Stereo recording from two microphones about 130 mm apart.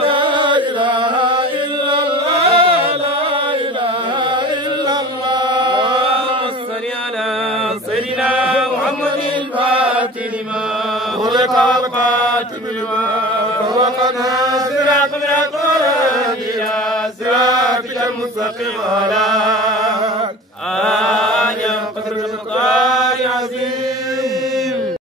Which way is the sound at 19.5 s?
30° right (ahead or behind).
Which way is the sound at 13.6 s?
30° right (ahead or behind).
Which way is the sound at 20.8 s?
Centre (ahead or behind).